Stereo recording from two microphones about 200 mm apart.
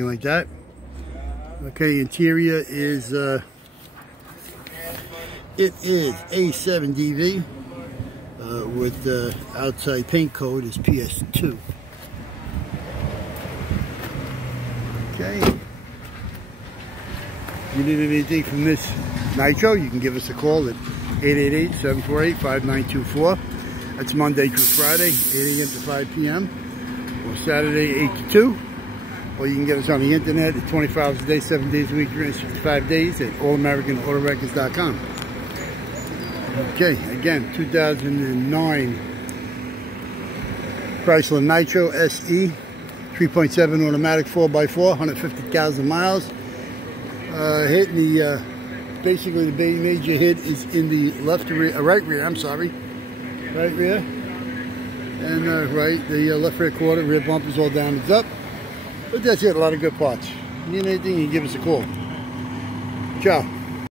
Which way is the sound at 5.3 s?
30° right (ahead or behind).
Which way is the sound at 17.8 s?
Centre (ahead or behind).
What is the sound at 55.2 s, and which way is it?
Speech, 20° right (ahead or behind).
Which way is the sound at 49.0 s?
40° right (ahead or behind).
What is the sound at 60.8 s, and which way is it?
Speech, centre (ahead or behind).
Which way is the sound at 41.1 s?
15° right (ahead or behind).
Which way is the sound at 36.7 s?
20° right (ahead or behind).